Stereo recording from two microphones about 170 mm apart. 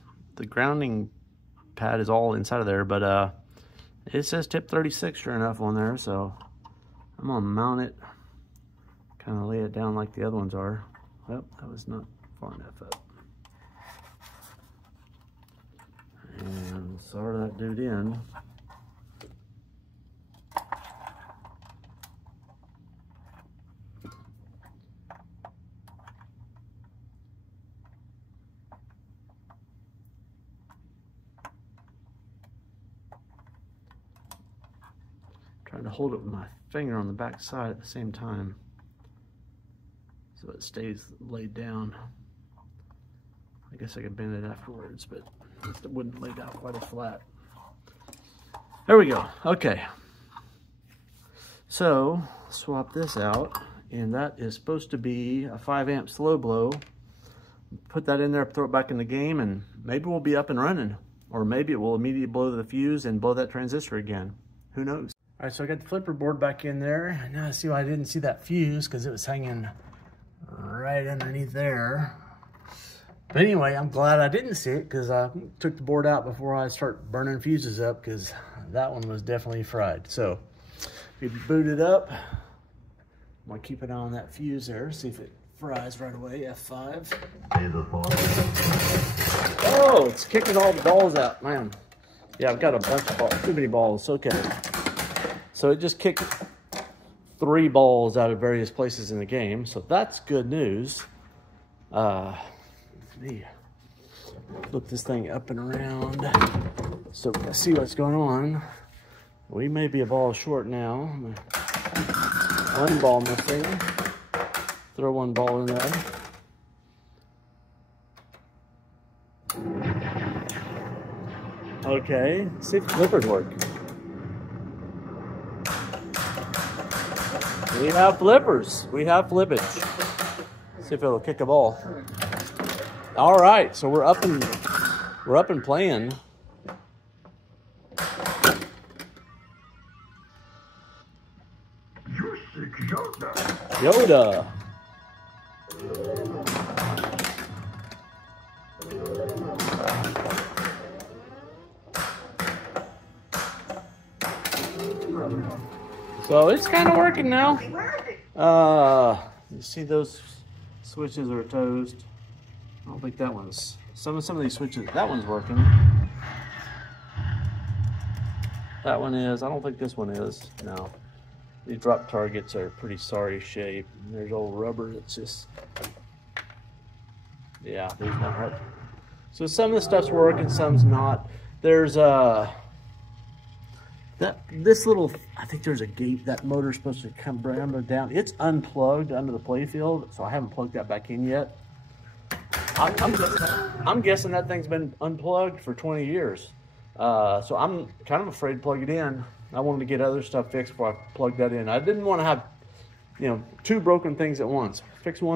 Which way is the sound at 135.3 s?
5° left (ahead or behind).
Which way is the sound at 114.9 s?
5° right (ahead or behind).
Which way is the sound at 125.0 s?
Centre (ahead or behind).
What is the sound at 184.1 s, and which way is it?
Speech, 20° right (ahead or behind).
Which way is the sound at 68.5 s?
Centre (ahead or behind).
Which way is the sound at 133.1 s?
Centre (ahead or behind).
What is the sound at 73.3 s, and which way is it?
Speech, centre (ahead or behind).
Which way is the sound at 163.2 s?
Centre (ahead or behind).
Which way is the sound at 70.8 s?
Centre (ahead or behind).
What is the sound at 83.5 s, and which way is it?
Speech, centre (ahead or behind).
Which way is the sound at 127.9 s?
5° right (ahead or behind).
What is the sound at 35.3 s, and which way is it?
Speech, 5° right (ahead or behind).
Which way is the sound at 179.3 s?
5° right (ahead or behind).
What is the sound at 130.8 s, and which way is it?
Speech, centre (ahead or behind).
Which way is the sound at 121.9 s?
15° right (ahead or behind).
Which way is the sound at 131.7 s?
20° right (ahead or behind).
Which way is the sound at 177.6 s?
5° right (ahead or behind).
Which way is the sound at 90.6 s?
25° right (ahead or behind).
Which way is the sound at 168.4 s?
Centre (ahead or behind).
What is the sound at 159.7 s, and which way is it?
Speech, centre (ahead or behind).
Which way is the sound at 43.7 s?
5° right (ahead or behind).